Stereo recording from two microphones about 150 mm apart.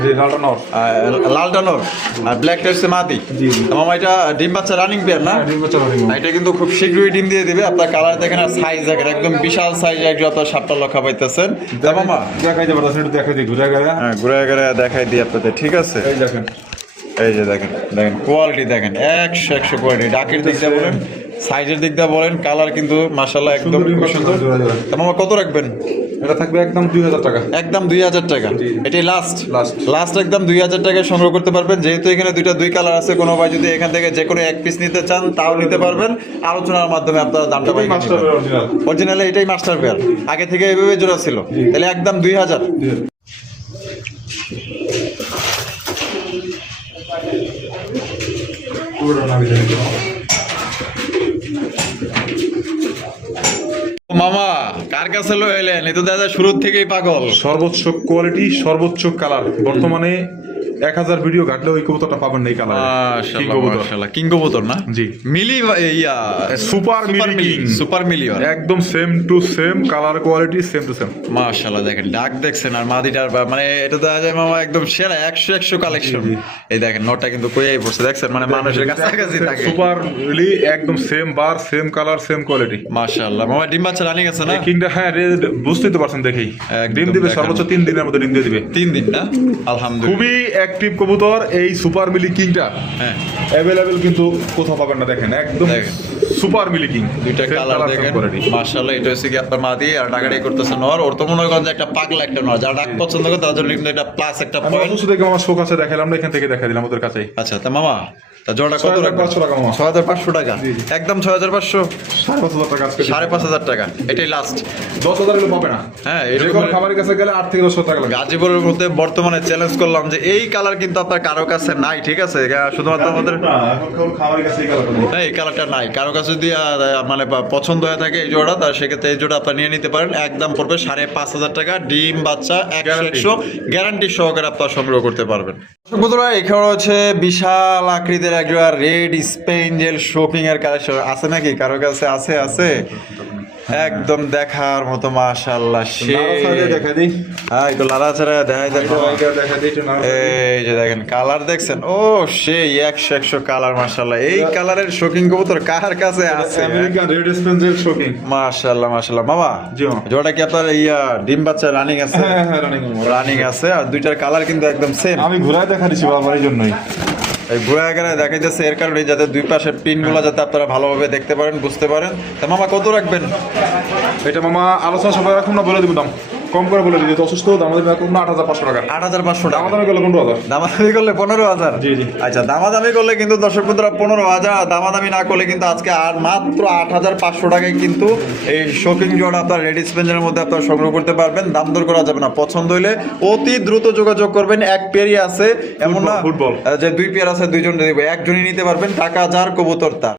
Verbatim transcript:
লালটা নর লালটা নর আর ব্ল্যাকটা হচ্ছে মাদি। মামা এটা ডিম বাচ্চা রানিং পেয়ার না? এটা কিন্তু খুব শীঘ্রই ডিম দিয়ে দিবে। আপনার কালার দেখেন আর সাইজ দেখেন একদম বিশাল সাইজ, একদম আপনার সাপটা লক্ষা পাইতেছেন। মামা দেখাইতে পারতেছেন, একটু দেখাই দিই ঘুরে গেলে। হ্যাঁ ঘুরে গেলে দেখাই দিই আপনাদের, ঠিক আছে? এই দেখেন, এই যে দেখেন দেখেন কোয়ালিটি দেখেন একশো একশো কোয়ালিটি। ডাকের দিকটা বলেন, সাইজের দিকটা বলেন, কালার কিন্তু মাশাআল্লাহ একদম খুব সুন্দর। মামা কত রাখবেন? এটা থাকবে একদম দুই হাজার টাকা। একদম দুই হাজার টাকা, এটাই লাস্ট লাস্ট লাস্ট একদম দুই হাজার টাকায় সংগ্রহ করতে পারবেন। যেহেতু এখানে দুইটা দুই কালার আছে, কোনো ভাই যদি এখান থেকে যে কোনো এক পিস নিতে চান তাও নিতে পারবেন, আলোচনার মাধ্যমে আপনারা দামটা পাবেন। অরিজিনালি এটাই মাস্টার পেয়ার, আগে থেকে এইভাবে জোড়া ছিল, তাহলে একদম দুই হাজার। মামা কার কাছে লো এলেন? এই তো দাদা শুরুর থেকেই পাগল। সর্বোচ্চ কোয়ালিটি, সর্বোচ্চ কালার। বর্তমানে এক হাজার ভিডিও ঘাটলে ওই কবুতরটা পাবেন না এই কালার। মাশাআল্লাহ কিং কবুতর না? জি মিলি ইয়া সুপার মিলি কিং, সুপার মিলি একদম same to same colour quality, same to same. মাশাআল্লাহ দেখেন ডাক দেখছেন আর মাদিটার মানে এটা দেখা যায় মামা একদম সেরা একশো একশো কালেকশন। এই দেখেন নটটা কিন্তু কইয়াই পড়ছে দেখছেন, মানে মানুষের কাছাকাছি থাকে। সুপার মিলি একদম সেম বার, সেম কালার, সেম কোয়ালিটি। মাশাআল্লাহ মামা ডিম বাচ্চা রানিং আছে না? কিংটা হ্যাঁ বুঝতেই তো পারছেন দেখেই ডিম দিবে সর্বোচ্চ তিন দিনের মধ্যে ডিম দিয়ে দিবে। তিন দিন না? আলহামদুলিল্লাহ খুবই অ্যাক্টিভ কবুতর এই সুপার মিলি কিংটা। হ্যাঁ अवेलेबल কিন্তু কোথাও পাবেন না। দেখেন একদম সুপার মিলি কিং, দুইটা কালার দেখেন মাশাআল্লাহ। এটা হচ্ছে কি আপনার মাদি আর ডাকাডাই করতেছে নর। ওর তো মনে করেন যে একটা পাগলা একটা নর, যারা ডাক পছন্দ করে তার জন্য কিন্তু এটা প্লাস একটা পয়েন্ট। আমি দেখে আমার শোক আছে দেখাইলাম না, এখান থেকে দেখাই দিলাম ওদের কাছেই। আচ্ছা তা মামা তা জোড়া কত রাখবেন? পাঁচশো টাকা মামা। ছয় হাজার পাঁচশো টাকা একদম ছয় হাজার পাঁচশো, সাড়ে পাঁচ হাজার টাকা, সাড়ে পাঁচ হাজার টাকা এটাই লাস্ট। দশ হাজার হলে পাবে না। হ্যাঁ এরকম খাবারের কাছে গেলে আট থেকে দশ হাজার টাকা লাগে। গাজীপুরের মধ্যে বর্তমানে চ্যালেঞ্জ করলাম যে এই কালার কিন্তু আপনার কারো কাছে নাই, ঠিক আছে? শুধুমাত্র আমাদের খাবারের কাছে এই কালারটা নাই। হ্যাঁ এই কালারটা নাই, কারো কাছে যদি মানে পছন্দ হয়ে থাকে এই জোড়া, তার সেক্ষেত্রে এই জোড়া আপনার নিয়ে নিতে পারেন। একদম পড়বে সাড়ে পাঁচ হাজার টাকা, ডিম বাচ্চা একশো একশো গ্যারান্টি সহকারে আপনার সংগ্রহ করতে পারবেন। বন্ধুরা এখানে হচ্ছে বিশাল আকৃতির এক জোড়া রেড স্পেঞ্জেল শোকিং এর কালেকশন আছে নাকি কারো কাছে? আছে আছে একদম দেখার মতো মাশাআল্লাহ। হ্যাঁ একটু লাড়াচাড়া দেখাই দেখো। এই যে দেখেন কালার দেখছেন, ও সেই একশো একশো কালার মাশাআল্লাহ। এই কালারের শোকিং কবুতর কার কাছে আছে? আমেরিকান রেড স্পেঞ্জেল শোকিং মাশাআল্লাহ মাশাআল্লাহ। মামা জোড়া কি আপনার ইয়া ডিম বাচ্চা রানিং আছে? হ্যাঁ হ্যাঁ রানিং রানিং আছে। আর দুইটার কালার কিন্তু একদম সেম। আমি ঘুরায় দেখা দিছি বাবার এই জন্যই এই ঘুরে গেলে দেখাইতেছে, এর কারণে যাতে দুই পাশের পিনগুলো যাতে আপনারা ভালোভাবে দেখতে পারেন, বুঝতে পারেন। তা মামা কত রাখবেন এটা? মামা আলোচনা সবাই রাখুন না, বলে দিব দাম কম করে বলে দিতে অসুস্থ। দামাদামি করুন আট হাজার পাঁচশো টাকা। আট হাজার পাঁচশো টাকা দামাদামি করলে পনেরো হাজার। দামাদামি করলে পনেরো হাজার? জি জি। আচ্ছা দামাদামি করলে কিন্তু দর্শক বন্ধুরা পনেরো হাজার, দামাদামি না করলে কিন্তু আজকে আর মাত্র আট হাজার পাঁচশো টাকায় কিন্তু এই শোকিং জোড়া আপনার রেডি স্পেঞ্জের মধ্যে আপনারা সংগ্রহ করতে পারবেন। দাম দর করা যাবে না, পছন্দ হইলে অতি দ্রুত যোগাযোগ করবেন। এক পেয়ারই আছে এমন না যে দুই পেয়ার আছে দুইজন দেবে, একজনই নিতে পারবেন। টাকা যার কবুতর তার।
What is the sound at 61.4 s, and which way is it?
A man's voice, 35° right (ahead or behind).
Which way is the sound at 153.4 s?
Centre (ahead or behind).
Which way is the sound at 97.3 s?
65° left (ahead or behind).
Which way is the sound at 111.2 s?
40° left (ahead or behind).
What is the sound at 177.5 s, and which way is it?
A man's voice, 35° right (ahead or behind).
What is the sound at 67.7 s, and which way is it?
A man's voice, 60° left (ahead or behind).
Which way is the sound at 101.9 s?
65° left (ahead or behind).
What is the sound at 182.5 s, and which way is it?
A man's voice, 20° right (ahead or behind).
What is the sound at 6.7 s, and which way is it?
A man's voice, 25° left (ahead or behind).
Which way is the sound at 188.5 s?
5° left (ahead or behind).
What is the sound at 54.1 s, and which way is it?
A man's voice, 50° left (ahead or behind).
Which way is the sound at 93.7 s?
75° right (ahead or behind).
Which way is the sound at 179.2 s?
25° left (ahead or behind).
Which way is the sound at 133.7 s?
50° left (ahead or behind).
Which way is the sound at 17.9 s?
40° left (ahead or behind).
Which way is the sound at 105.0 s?
40° right (ahead or behind).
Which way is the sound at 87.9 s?
Centre (ahead or behind).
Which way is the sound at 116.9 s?
45° right (ahead or behind).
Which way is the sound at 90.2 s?
10° right (ahead or behind).